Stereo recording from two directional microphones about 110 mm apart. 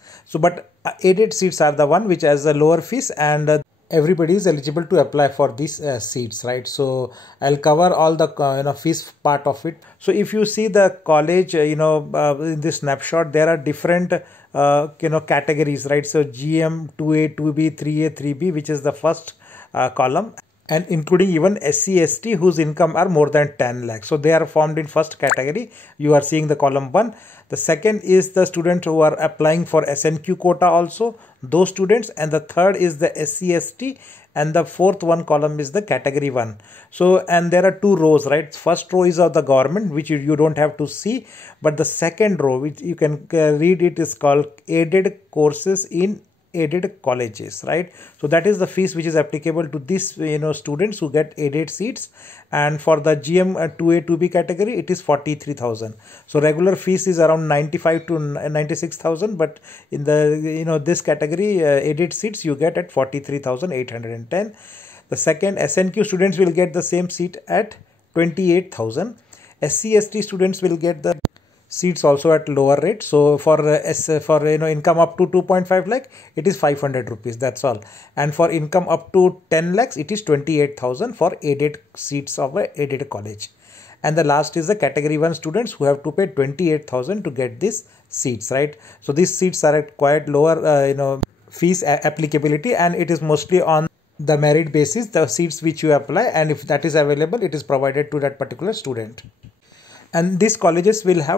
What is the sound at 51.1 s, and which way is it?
Speech, 25° left (ahead or behind).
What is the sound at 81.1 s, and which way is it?
Speech, 25° left (ahead or behind).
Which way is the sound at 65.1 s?
20° left (ahead or behind).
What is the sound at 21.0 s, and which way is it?
Speech, 20° left (ahead or behind).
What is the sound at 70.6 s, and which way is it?
Speech, 35° left (ahead or behind).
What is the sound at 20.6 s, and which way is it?
Speech, 35° left (ahead or behind).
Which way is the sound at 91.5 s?
35° left (ahead or behind).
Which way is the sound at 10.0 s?
15° left (ahead or behind).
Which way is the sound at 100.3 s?
20° left (ahead or behind).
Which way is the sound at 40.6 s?
20° left (ahead or behind).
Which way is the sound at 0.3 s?
25° left (ahead or behind).